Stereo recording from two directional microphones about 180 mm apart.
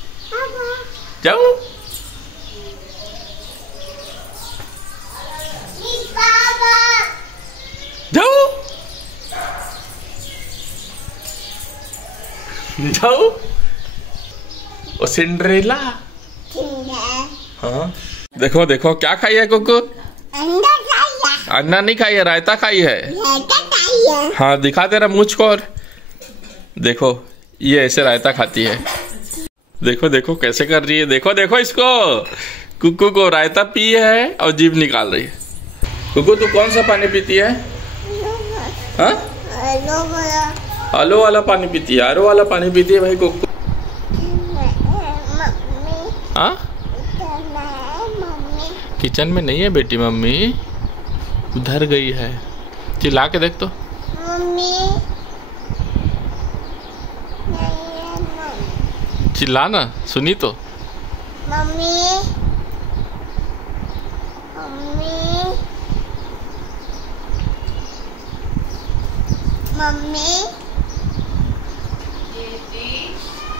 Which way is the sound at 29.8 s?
Centre (ahead or behind).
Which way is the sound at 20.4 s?
15° right (ahead or behind).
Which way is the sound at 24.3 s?
Centre (ahead or behind).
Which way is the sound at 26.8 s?
5° right (ahead or behind).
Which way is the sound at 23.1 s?
25° right (ahead or behind).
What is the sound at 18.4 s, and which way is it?
Speech, 5° left (ahead or behind).